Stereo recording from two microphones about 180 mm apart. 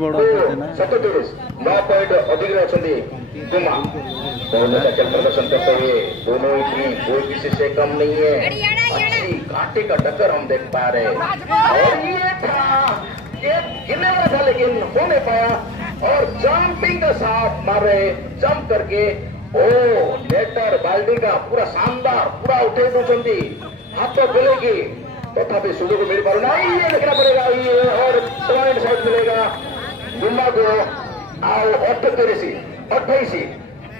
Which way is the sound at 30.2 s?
50° right (ahead or behind).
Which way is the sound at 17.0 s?
45° right (ahead or behind).